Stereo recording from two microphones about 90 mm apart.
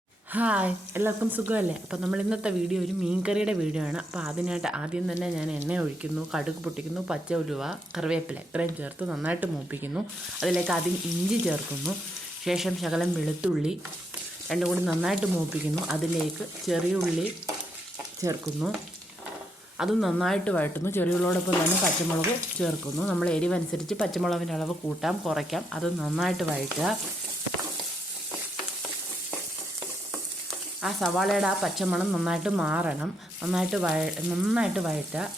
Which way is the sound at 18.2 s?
35° right (ahead or behind).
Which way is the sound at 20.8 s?
25° left (ahead or behind).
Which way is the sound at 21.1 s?
15° left (ahead or behind).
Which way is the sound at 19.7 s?
Centre (ahead or behind).